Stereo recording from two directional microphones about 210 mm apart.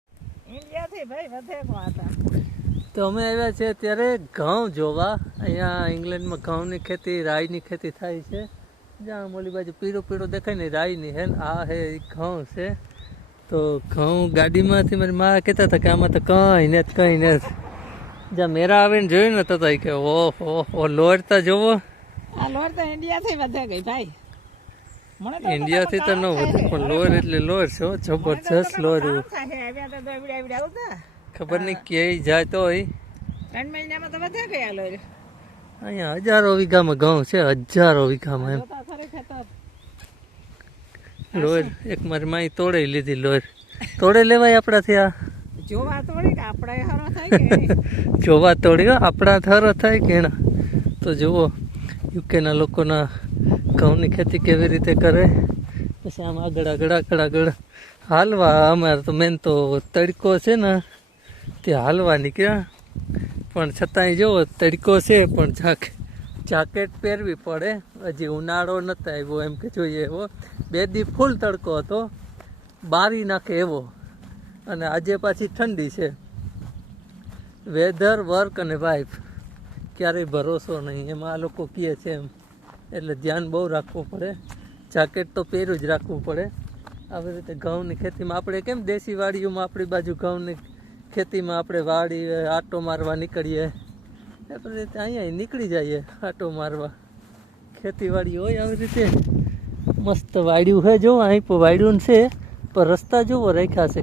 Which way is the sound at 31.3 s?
5° right (ahead or behind).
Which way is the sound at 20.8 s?
Centre (ahead or behind).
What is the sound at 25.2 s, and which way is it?
Speech, 25° right (ahead or behind).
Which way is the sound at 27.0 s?
10° right (ahead or behind).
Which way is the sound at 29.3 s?
45° right (ahead or behind).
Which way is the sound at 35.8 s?
10° right (ahead or behind).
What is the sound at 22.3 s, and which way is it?
Speech, 25° right (ahead or behind).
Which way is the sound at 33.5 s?
50° right (ahead or behind).